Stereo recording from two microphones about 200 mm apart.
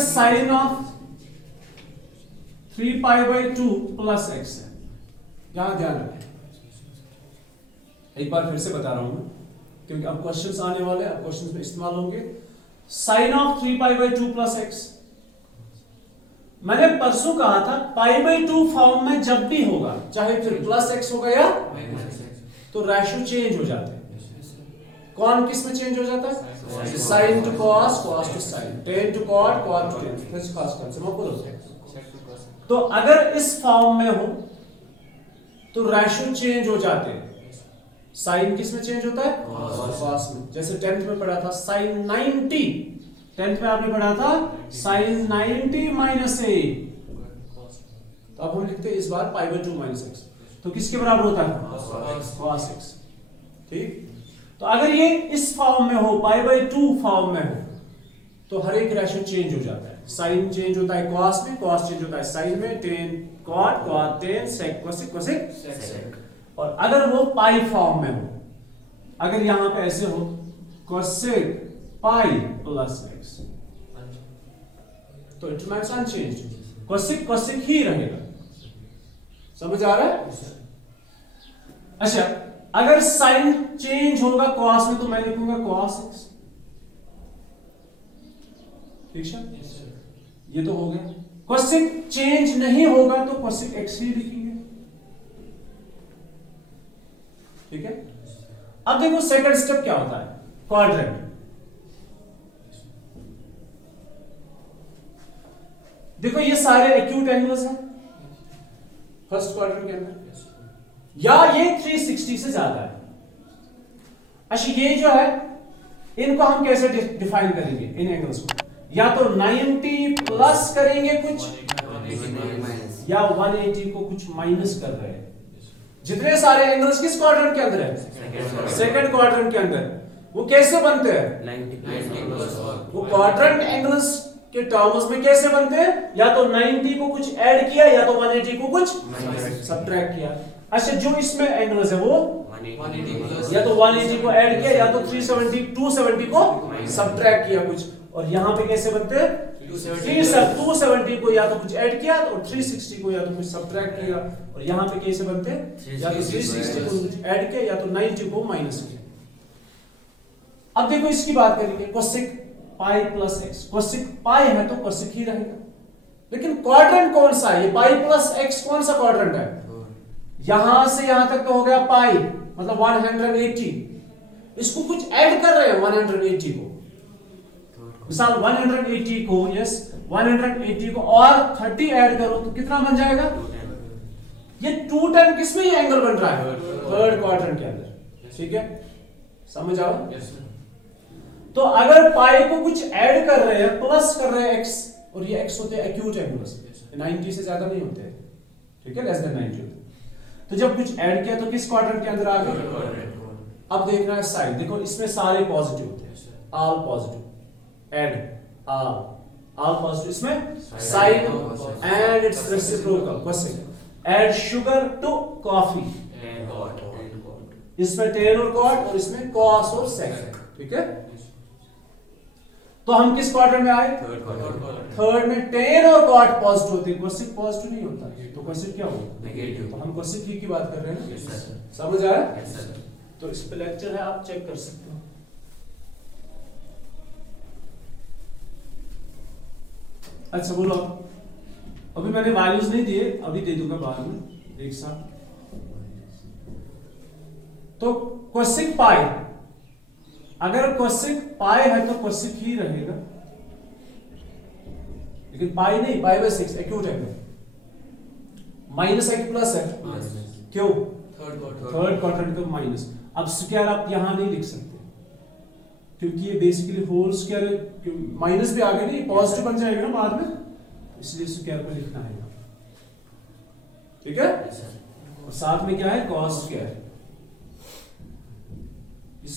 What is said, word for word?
sin of three pi by two plus x है। यहां ध्यान रखें, एक बार फिर से बता रहा हूं मैं, क्योंकि अब क्वेश्चंस आने वाले हैं, अब क्वेश्चंस में इस्तेमाल होंगे। Sign of three pi by two plus x, मैंने परसों कहा था पाई बाई टू फॉर्म में जब भी होगा, चाहे फिर प्लस एक्स होगा या तो रेशियो चेंज हो जाते हैं। कौन किस में चेंज हो जाता है? Sign to cos, cos two sign, ten to cot, cot to ten, फिर कॉस टू साइन। तो अगर इस फॉर्म में हो तो रेशियो चेंज हो जाते हैं। साइन किस में चेंज होता है? कॉस में। जैसे टेंथ में पढ़ा था साइन नाइंटी, टेंथ में आपने पढ़ा था साइन नाइंटी माइनस ए, तो अब हम लिखते हैं इस बार pi by two minus x, तो किसके बराबर होता है? Cos x. ठीक, तो अगर ये इस फॉर्म में हो, पाई बाई टू फॉर्म में हो, तो हर एक रेशियो चेंज हो जाता है। साइन चेंज होता है कॉस में, कॉस चेंज होता है साइन में, टेन कॉट, कॉट टेन, सेक कोसेक, कोसेक सेक। और अगर वो पाई फॉर्म में हो, अगर यहां पे ऐसे हो कोसेक पाई प्लस एक्स, तो it remains unchanged, cosec cosec ही रहेगा। समझ आ रहा है? अच्छा, अगर साइन चेंज होगा कॉस में तो मैं लिखूंगा कॉस एक्स। ठीक है, ये तो हो गया। कोसेक चेंज नहीं होगा तो कोसेक एक्स ही लिखेंगे। ठीक है, अब देखो सेकंड स्टेप क्या होता है, क्वाड्रेंट। देखो ये सारे एक्यूट एंगल्स हैं फर्स्ट क्वाड्रेंट के अंदर, या ये थ्री सिक्सटी से ज्यादा है। अच्छा, ये जो है इनको हम कैसे डिफाइन करेंगे इन एंगल्स को? या तो नाइंटी प्लस करेंगे कुछ, या वन एटी को कुछ माइनस कर रहे हैं। जितने सारे एंगल्स किस क्वाड्रेंट के अंदर है? सेकंड क्वाड्रेंट के अंदर। वो कैसे बनते हैं? वो क्वाड्रेंट एंगल्स के टर्म्स में कैसे बनते हैं? या तो नाइंटी को कुछ ऐड किया, या तो वन एटी को कुछ सब्ट्रैक्ट किया। अच्छा, जो इसमें एंगल्स है वो या तो वन एटी को ऐड किया, या तो थ्री सेवेंटी, टू सेवेंटी को सब्ट्रैक्ट किया कुछ। और यहां पे कैसे बनते हैं? टू सेवेंटी को या तो कुछ ऐड किया और थ्री सिक्सटी को या तो कुछ सब्ट्रैक्ट किया। और यहां पे कैसे बनते हैं? या तो थ्री सिक्सटी को कुछ ऐड किया, या तो नाइंटी को माइनस किया। अब देखो इसकी बात करेंगे, cosec pi plus x. Cosec पाई है तो कोसेक ही रहेगा, लेकिन क्वाड्रेंट कौन सा है? ये पाई प्लस एक्स कौन सा क्वाड्रेंट है? यहां से यहां तक तो हो गया पाई, मतलब वन हंड्रेड एटी। इसको कुछ ऐड कर रहे हैं वन हंड्रेड एटी को, मिसाल वन हंड्रेड एटी को, यस वन हंड्रेड एटी को और थर्टी ऐड करो तो कितना बन जाएगा? ये टू टेन किसमें ये एंगल बन रहा है? थर्ड क्वाड्रेंट के अंदर। ठीक है, समझ आओ? तो अगर पाई को कुछ ऐड कर रहे हैं, प्लस कर रहे हैं एक्स, और ये एक्स होते हैं एक्यूट एंगल्स, नाइंटी से ज्यादा नहीं होते। ठीक है, लेस देन नाइंटी। तो जब कुछ ऐड किया तो किस क्वाड्रेंट के अंदर आ गए? अब देखना है साइन। देखो इसमें सारे पॉजिटिव होते हैं, all positive, add all all positive. इसमें sign and it's reciprocal, cosec. Add sugar to coffee, इसमें टेन और कॉट, और इसमें कॉस और सेक। ठीक है, तो हम किस क्वाड्रेंट में आए? थर्ड में। टेन और कॉट पॉजिटिव होते हैं, कोसेक पॉजिटिव नहीं होता, तो कोसेक क्या होगा? नेगेटिव। तो हम कोसेक की बात कर रहे हैं ना, समझ आ रहा है? तो इस पे लेक्चर है, आप चेक कर सकते हो। अच्छा बोलो, अभी मैंने वैल्यूज नहीं दिए, अभी दे दूंगा बाद में एक साथ। तो कोसेक पाई, अगर कोसेक पाई है तो कोसेक ही रहेगा, लेकिन पाई नहीं, पाई बाय सिक्स एक्यूट है, माइनस है कि प्लस है? क्यों? थर्ड क्वाड्रेंट का माइनस। अब स्क्वायर आप यहां नहीं लिख सकते, क्योंकि ये बेसिकली होल स्क्वायर, माइनस भी आगे नहीं, पॉजिटिव बन जाएगा ना बाद में, इसलिए स्क्वायर को लिखना है। ठीक है, और साथ में क्या है? Cos square. इस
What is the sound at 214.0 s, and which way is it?
A man's voice, 15° right (ahead or behind).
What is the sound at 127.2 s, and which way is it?
Speech, 15° right (ahead or behind).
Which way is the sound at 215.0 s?
15° right (ahead or behind).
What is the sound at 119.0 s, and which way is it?
Speech, 15° right (ahead or behind).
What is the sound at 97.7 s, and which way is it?
Speech, 30° right (ahead or behind).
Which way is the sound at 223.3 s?
15° right (ahead or behind).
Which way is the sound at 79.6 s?
30° right (ahead or behind).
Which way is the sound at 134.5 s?
20° right (ahead or behind).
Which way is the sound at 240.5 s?
Centre (ahead or behind).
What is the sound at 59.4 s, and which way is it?
A man's voice, 20° right (ahead or behind).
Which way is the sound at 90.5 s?
15° right (ahead or behind).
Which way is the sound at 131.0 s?
15° right (ahead or behind).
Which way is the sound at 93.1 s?
15° right (ahead or behind).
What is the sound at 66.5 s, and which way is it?
Speech, 15° right (ahead or behind).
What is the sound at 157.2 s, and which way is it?
A man's voice, 15° right (ahead or behind).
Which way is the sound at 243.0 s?
Centre (ahead or behind).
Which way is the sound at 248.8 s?
15° right (ahead or behind).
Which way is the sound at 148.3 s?
15° right (ahead or behind).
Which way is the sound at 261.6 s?
15° right (ahead or behind).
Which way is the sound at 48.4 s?
30° right (ahead or behind).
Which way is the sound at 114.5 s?
15° right (ahead or behind).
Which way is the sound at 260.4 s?
20° right (ahead or behind).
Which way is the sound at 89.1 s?
20° right (ahead or behind).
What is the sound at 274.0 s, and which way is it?
Speech, 30° right (ahead or behind).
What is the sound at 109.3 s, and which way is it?
Speech, 25° right (ahead or behind).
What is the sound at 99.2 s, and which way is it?
Speech, 30° right (ahead or behind).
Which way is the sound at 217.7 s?
15° right (ahead or behind).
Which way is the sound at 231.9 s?
30° right (ahead or behind).